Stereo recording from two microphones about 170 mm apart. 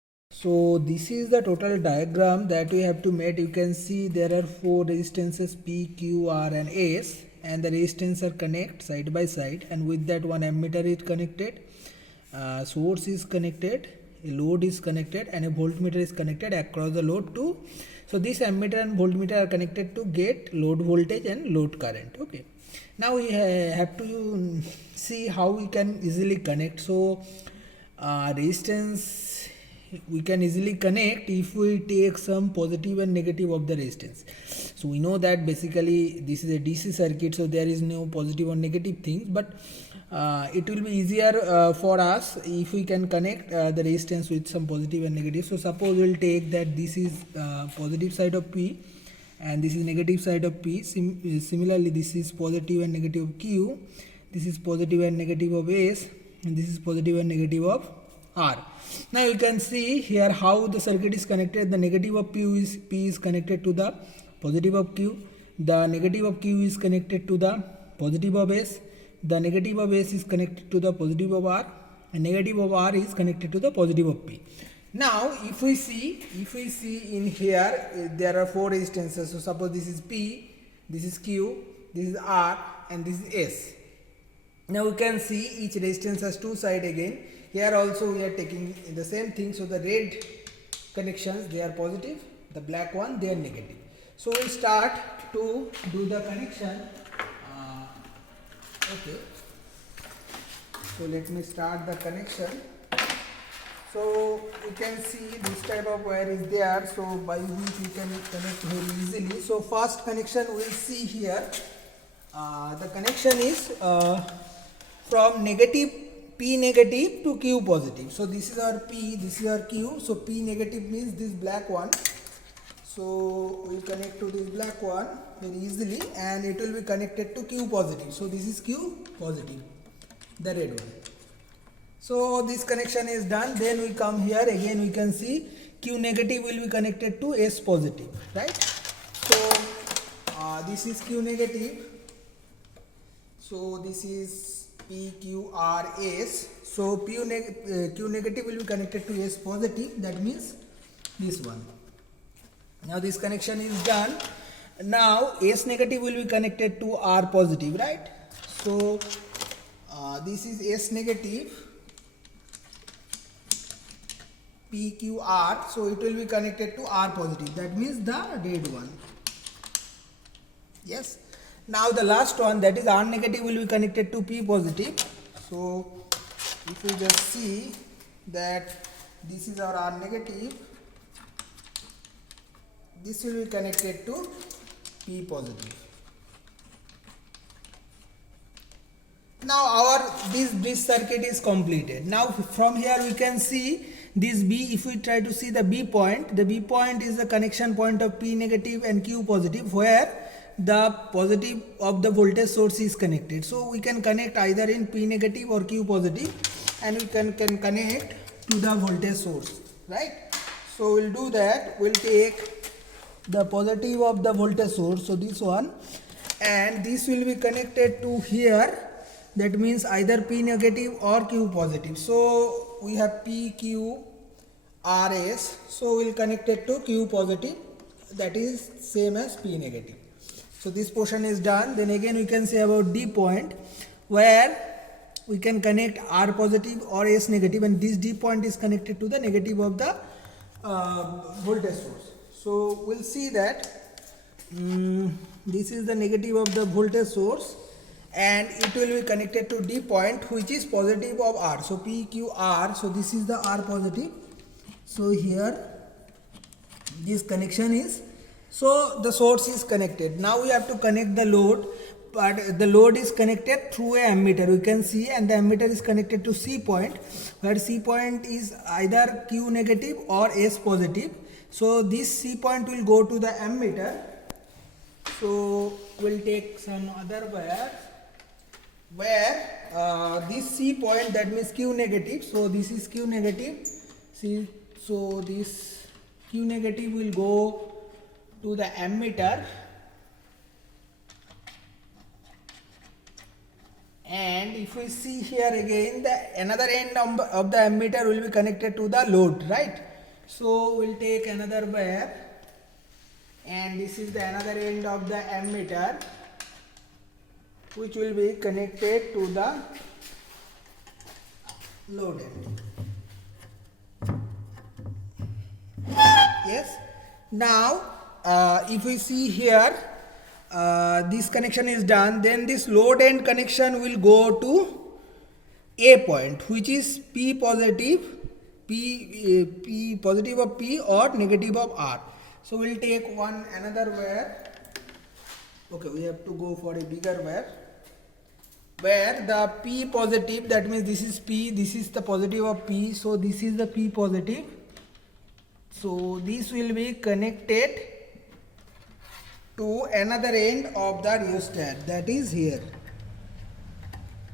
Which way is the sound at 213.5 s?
35° right (ahead or behind).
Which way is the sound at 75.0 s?
30° right (ahead or behind).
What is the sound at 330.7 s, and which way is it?
A man's voice, 50° right (ahead or behind).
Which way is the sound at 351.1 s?
50° right (ahead or behind).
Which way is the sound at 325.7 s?
45° right (ahead or behind).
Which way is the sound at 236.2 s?
50° right (ahead or behind).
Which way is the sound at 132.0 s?
25° right (ahead or behind).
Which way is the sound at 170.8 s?
25° right (ahead or behind).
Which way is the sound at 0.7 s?
30° right (ahead or behind).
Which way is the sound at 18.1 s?
40° right (ahead or behind).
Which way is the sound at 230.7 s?
25° right (ahead or behind).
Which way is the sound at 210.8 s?
30° right (ahead or behind).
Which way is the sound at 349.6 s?
15° right (ahead or behind).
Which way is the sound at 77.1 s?
20° right (ahead or behind).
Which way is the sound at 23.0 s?
45° right (ahead or behind).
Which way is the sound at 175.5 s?
15° right (ahead or behind).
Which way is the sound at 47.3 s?
40° right (ahead or behind).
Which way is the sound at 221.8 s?
70° right (ahead or behind).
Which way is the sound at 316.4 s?
50° right (ahead or behind).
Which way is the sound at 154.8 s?
45° right (ahead or behind).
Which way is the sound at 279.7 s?
45° right (ahead or behind).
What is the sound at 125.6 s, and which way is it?
Speech, 25° right (ahead or behind).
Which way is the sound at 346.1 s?
10° right (ahead or behind).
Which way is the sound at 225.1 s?
25° right (ahead or behind).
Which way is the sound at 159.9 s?
30° right (ahead or behind).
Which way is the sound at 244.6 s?
40° right (ahead or behind).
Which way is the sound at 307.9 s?
25° right (ahead or behind).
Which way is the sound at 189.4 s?
25° right (ahead or behind).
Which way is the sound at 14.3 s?
45° right (ahead or behind).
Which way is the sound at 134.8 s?
45° right (ahead or behind).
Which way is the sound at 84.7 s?
20° right (ahead or behind).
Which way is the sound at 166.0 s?
20° right (ahead or behind).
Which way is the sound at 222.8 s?
45° right (ahead or behind).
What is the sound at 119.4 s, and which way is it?
Speech, 25° right (ahead or behind).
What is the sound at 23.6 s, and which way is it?
Speech, 45° right (ahead or behind).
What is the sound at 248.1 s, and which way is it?
A man's voice, 50° right (ahead or behind).